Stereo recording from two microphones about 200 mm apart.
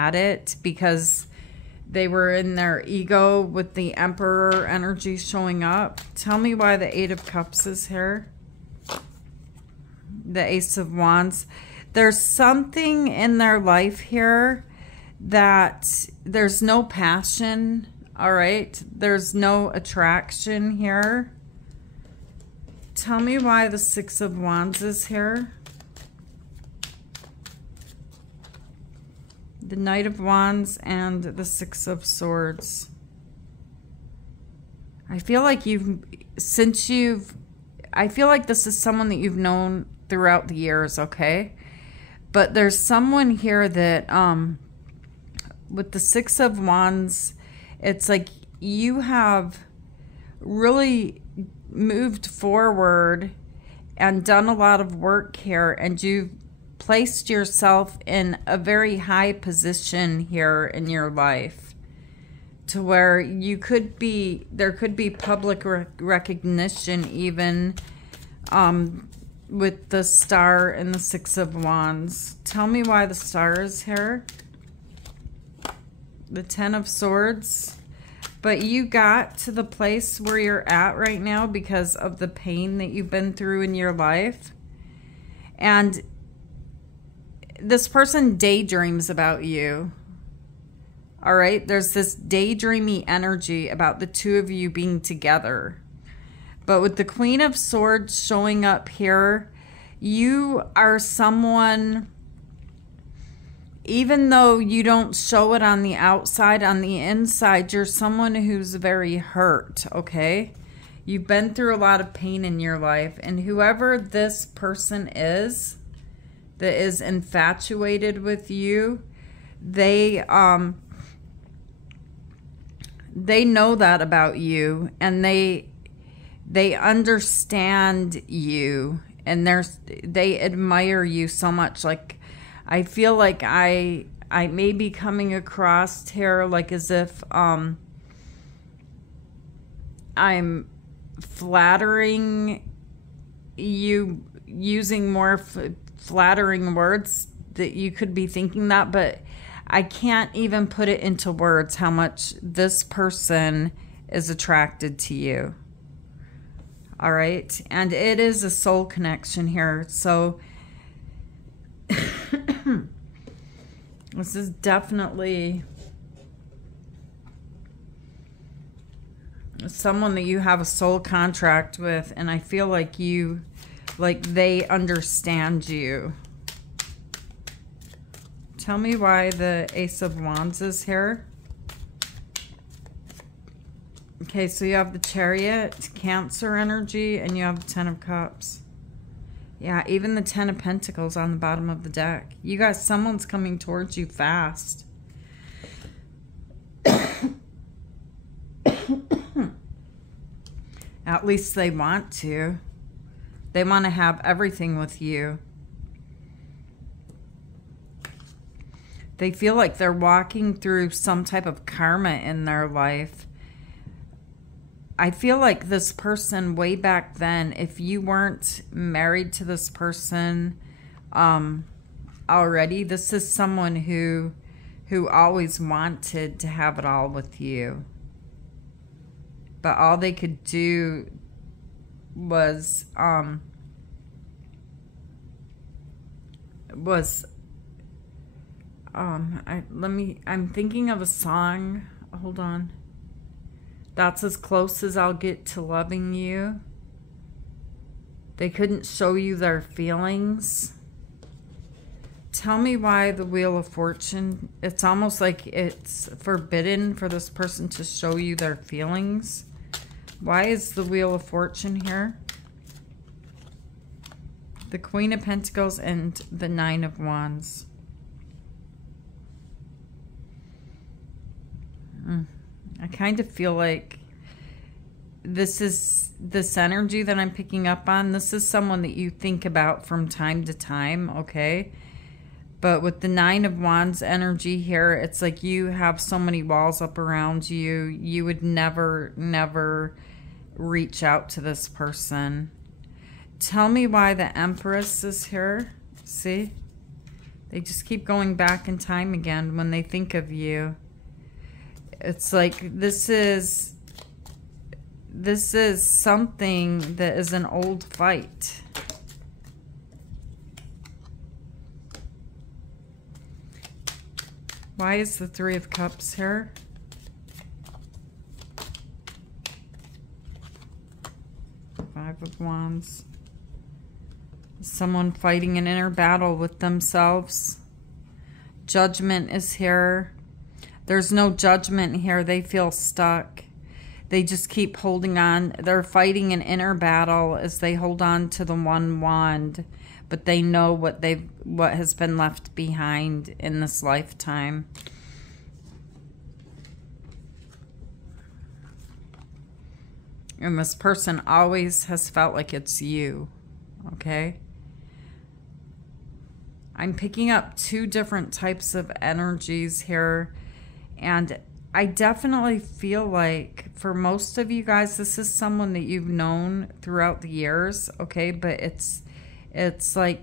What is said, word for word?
at it because they were in their ego with the Emperor energy showing up. Tell me why the Eight of Cups is here. The Ace of Wands. There's something in their life here that there's no passion, all right? There's no attraction here. Tell me why the Six of Wands is here. The Knight of Wands and the Six of Swords. I feel like you've, since you've, I feel like this is someone that you've known throughout the years, okay? But there's someone here that, um, with the Six of Wands, it's like you have really moved forward and done a lot of work here, and you've placed yourself in a very high position here in your life to where you could be, there could be public rec recognition even um, with the Star and the Six of Wands. Tell me why the Star is here. The Ten of Swords. But you got to the place where you're at right now because of the pain that you've been through in your life. And this person daydreams about you. All right? There's this daydreamy energy about the two of you being together. But with the Queen of Swords showing up here, you are someone, even though you don't show it on the outside, on the inside, you're someone who's very hurt, okay? You've been through a lot of pain in your life. And whoever this person is that is infatuated with you, they um they know that about you, and they they understand you, and they're they admire you so much. Like, I feel like I I may be coming across here like as if um I'm flattering you, using more f flattering words, that you could be thinking that, but I can't even put it into words how much this person is attracted to you. All right? And it is a soul connection here. So this is definitely someone that you have a soul contract with, and I feel like you like they understand you. Tell me why the Ace of Wands is here. Okay, so you have the Chariot, Cancer energy, and you have the Ten of Cups. Yeah, even the Ten of Pentacles on the bottom of the deck. You guys, someone's coming towards you fast. At least they want to. They want to have everything with you. They feel like they're walking through some type of karma in their life. I feel like this person way back then, if you weren't married to this person um, already, this is someone who, who always wanted to have it all with you. But all they could do was, um, was, um, I, let me, I'm thinking of a song. Hold on. That's as close as I'll get to loving you. They couldn't show you their feelings. Tell me why the Wheel of Fortune, it's almost like it's forbidden for this person to show you their feelings. Why is the Wheel of Fortune here? The Queen of Pentacles and the Nine of Wands. Mm. I kind of feel like this is this energy that I'm picking up on. This is someone that you think about from time to time, okay? But with the Nine of Wands energy here, it's like you have so many walls up around you. You would never, never reach out to this person. Tell me why the Empress is here. See? They just keep going back in time again when they think of you. It's like this is, this is something that is an old fight. Why is the Three of Cups here? Five of Wands. Someone fighting an inner battle with themselves. Judgment is here. There's no judgment here. They feel stuck. They just keep holding on. They're fighting an inner battle as they hold on to the one wand. But they know what they've what has been left behind in this lifetime. And this person always has felt like it's you. Okay? I'm picking up two different types of energies here. And I definitely feel like for most of you guys, this is someone that you've known throughout the years. Okay? But it's... It's like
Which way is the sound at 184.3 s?
50° left (ahead or behind).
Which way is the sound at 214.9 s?
55° left (ahead or behind).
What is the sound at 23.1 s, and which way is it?
Speech, 60° left (ahead or behind).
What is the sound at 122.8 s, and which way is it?
A woman's voice, 50° left (ahead or behind).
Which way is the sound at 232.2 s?
55° left (ahead or behind).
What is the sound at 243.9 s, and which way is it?
Speech, 60° left (ahead or behind).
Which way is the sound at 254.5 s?
55° left (ahead or behind).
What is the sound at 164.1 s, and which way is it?
A woman's voice, 50° left (ahead or behind).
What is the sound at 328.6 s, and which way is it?
A woman's voice, 50° left (ahead or behind).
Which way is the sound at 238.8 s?
60° left (ahead or behind).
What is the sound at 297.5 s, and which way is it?
Speech, 55° left (ahead or behind).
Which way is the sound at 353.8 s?
55° left (ahead or behind).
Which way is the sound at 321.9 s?
50° left (ahead or behind).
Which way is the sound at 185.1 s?
55° left (ahead or behind).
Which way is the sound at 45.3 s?
55° left (ahead or behind).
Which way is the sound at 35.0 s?
55° left (ahead or behind).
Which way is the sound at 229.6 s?
50° left (ahead or behind).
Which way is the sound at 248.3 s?
60° left (ahead or behind).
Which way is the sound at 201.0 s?
55° left (ahead or behind).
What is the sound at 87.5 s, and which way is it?
A woman's voice, 55° left (ahead or behind).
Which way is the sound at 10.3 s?
50° left (ahead or behind).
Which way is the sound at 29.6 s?
55° left (ahead or behind).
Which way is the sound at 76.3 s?
55° left (ahead or behind).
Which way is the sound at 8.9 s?
25° left (ahead or behind).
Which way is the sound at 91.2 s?
55° left (ahead or behind).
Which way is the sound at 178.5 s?
50° left (ahead or behind).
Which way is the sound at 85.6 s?
55° left (ahead or behind).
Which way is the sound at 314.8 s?
50° left (ahead or behind).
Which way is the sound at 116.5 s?
60° left (ahead or behind).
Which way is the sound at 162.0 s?
55° left (ahead or behind).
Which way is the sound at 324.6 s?
45° left (ahead or behind).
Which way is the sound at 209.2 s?
55° left (ahead or behind).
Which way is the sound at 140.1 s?
65° left (ahead or behind).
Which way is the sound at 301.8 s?
50° left (ahead or behind).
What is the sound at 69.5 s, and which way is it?
A woman's voice, 55° left (ahead or behind).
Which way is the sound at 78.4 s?
55° left (ahead or behind).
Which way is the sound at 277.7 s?
50° left (ahead or behind).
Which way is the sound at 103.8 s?
50° left (ahead or behind).